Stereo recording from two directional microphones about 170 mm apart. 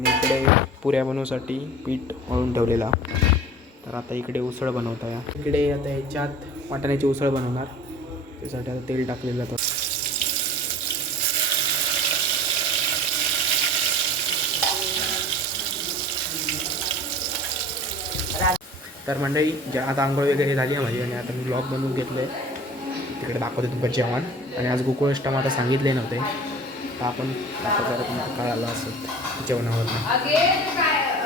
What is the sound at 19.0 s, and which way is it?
A man's voice, 20° right (ahead or behind).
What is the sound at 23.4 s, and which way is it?
A man's voice, 20° right (ahead or behind).